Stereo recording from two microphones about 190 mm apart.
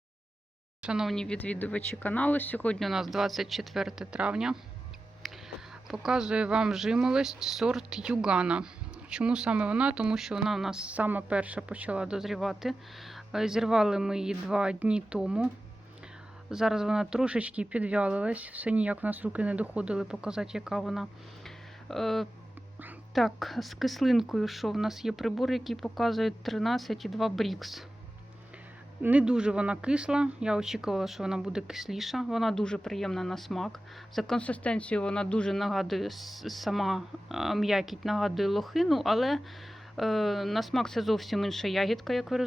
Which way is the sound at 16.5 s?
5° right (ahead or behind).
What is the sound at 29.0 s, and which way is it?
Speech, 5° right (ahead or behind).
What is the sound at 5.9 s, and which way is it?
Speech, 5° right (ahead or behind).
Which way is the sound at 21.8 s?
Centre (ahead or behind).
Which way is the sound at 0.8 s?
5° right (ahead or behind).